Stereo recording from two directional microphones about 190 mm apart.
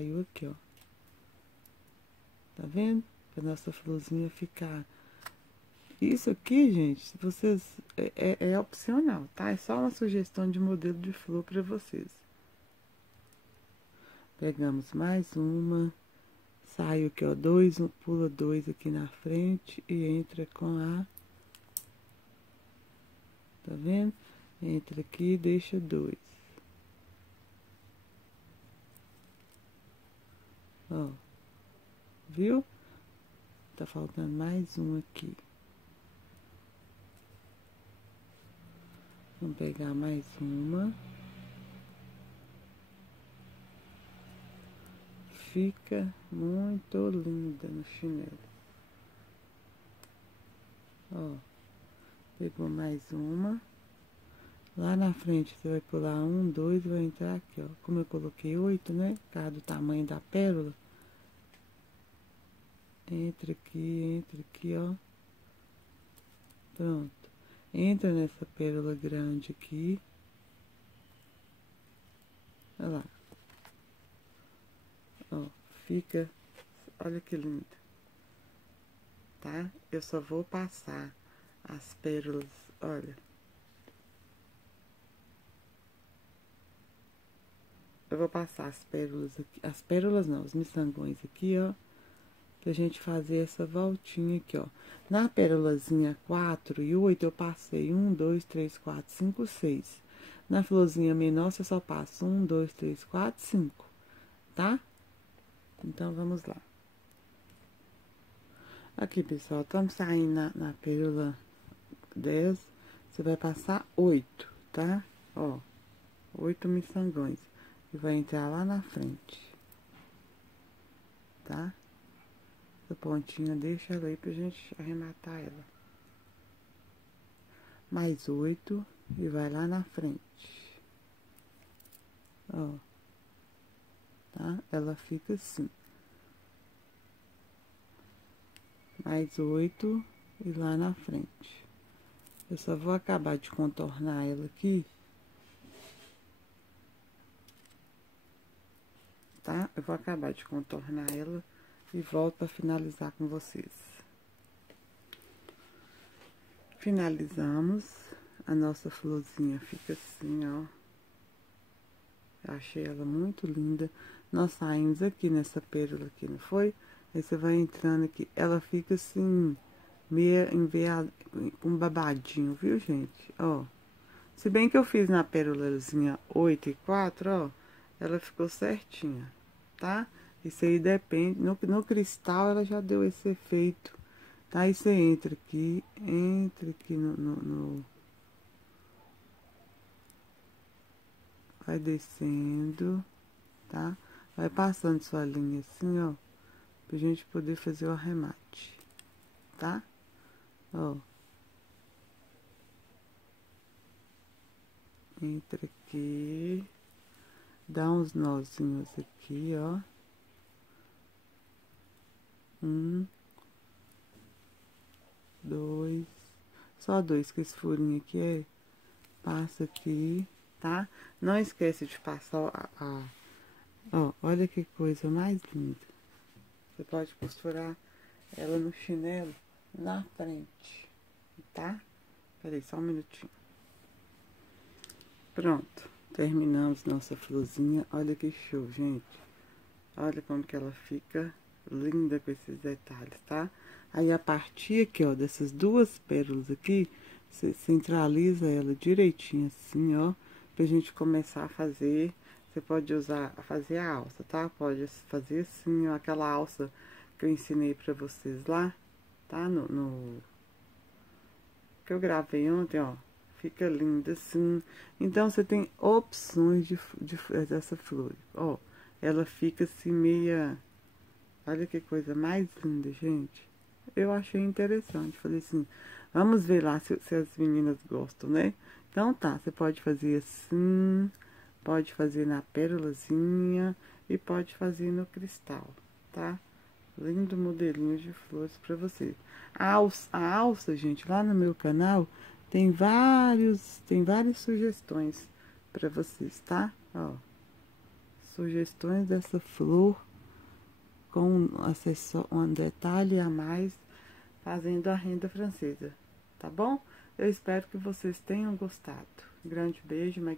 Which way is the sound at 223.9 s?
45° left (ahead or behind).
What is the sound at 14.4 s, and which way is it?
Speech, 20° left (ahead or behind).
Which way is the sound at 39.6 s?
25° left (ahead or behind).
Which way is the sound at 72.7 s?
30° left (ahead or behind).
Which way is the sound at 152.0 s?
25° left (ahead or behind).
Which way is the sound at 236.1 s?
20° left (ahead or behind).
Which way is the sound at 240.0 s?
5° left (ahead or behind).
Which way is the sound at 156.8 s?
Centre (ahead or behind).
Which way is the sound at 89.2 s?
30° left (ahead or behind).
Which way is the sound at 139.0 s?
20° left (ahead or behind).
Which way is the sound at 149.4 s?
15° left (ahead or behind).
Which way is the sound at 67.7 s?
30° left (ahead or behind).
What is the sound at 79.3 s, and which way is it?
Speech, centre (ahead or behind).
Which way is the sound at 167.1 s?
20° left (ahead or behind).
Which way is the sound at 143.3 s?
30° left (ahead or behind).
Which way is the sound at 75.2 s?
25° left (ahead or behind).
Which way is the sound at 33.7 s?
35° left (ahead or behind).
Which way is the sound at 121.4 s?
15° left (ahead or behind).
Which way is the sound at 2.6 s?
35° left (ahead or behind).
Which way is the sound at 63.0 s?
30° left (ahead or behind).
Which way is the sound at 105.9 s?
25° left (ahead or behind).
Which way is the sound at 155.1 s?
20° left (ahead or behind).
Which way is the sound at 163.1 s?
25° left (ahead or behind).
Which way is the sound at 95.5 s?
25° left (ahead or behind).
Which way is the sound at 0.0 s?
35° left (ahead or behind).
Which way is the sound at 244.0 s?
25° left (ahead or behind).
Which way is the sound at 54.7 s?
30° left (ahead or behind).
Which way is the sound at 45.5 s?
30° left (ahead or behind).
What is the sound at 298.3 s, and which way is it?
Speech, 10° left (ahead or behind).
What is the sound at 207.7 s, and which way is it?
Speech, 20° left (ahead or behind).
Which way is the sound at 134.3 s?
25° left (ahead or behind).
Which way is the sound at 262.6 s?
5° left (ahead or behind).